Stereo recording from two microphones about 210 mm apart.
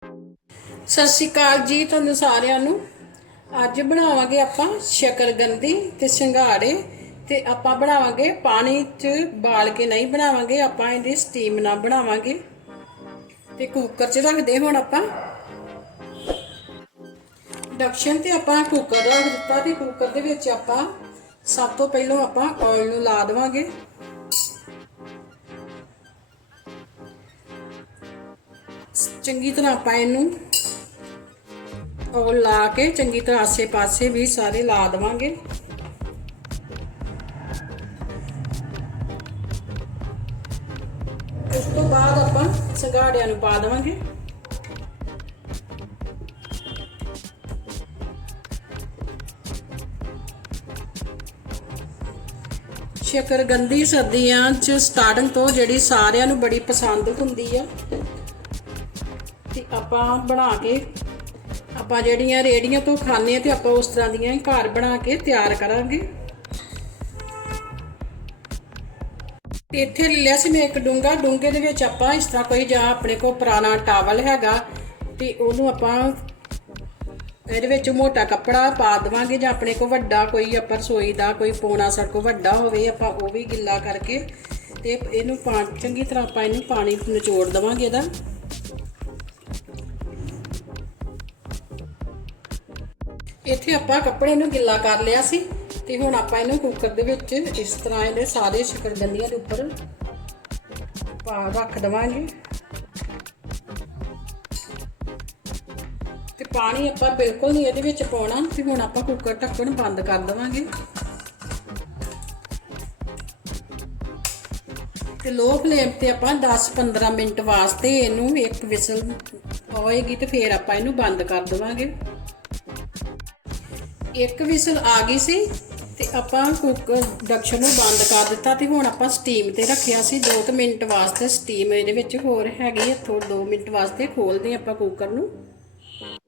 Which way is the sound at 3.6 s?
65° left (ahead or behind).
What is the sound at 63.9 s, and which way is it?
A woman's voice, 55° left (ahead or behind).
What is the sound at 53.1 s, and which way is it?
A woman's voice, 60° left (ahead or behind).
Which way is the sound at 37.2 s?
Centre (ahead or behind).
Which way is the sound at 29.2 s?
60° left (ahead or behind).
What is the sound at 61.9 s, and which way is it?
A woman's voice, 55° left (ahead or behind).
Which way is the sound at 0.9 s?
55° left (ahead or behind).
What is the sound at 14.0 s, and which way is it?
A woman's voice, 50° left (ahead or behind).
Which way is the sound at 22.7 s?
55° left (ahead or behind).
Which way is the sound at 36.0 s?
Centre (ahead or behind).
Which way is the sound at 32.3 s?
55° left (ahead or behind).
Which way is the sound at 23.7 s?
Centre (ahead or behind).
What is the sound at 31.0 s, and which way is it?
Music, centre (ahead or behind).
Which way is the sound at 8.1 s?
60° left (ahead or behind).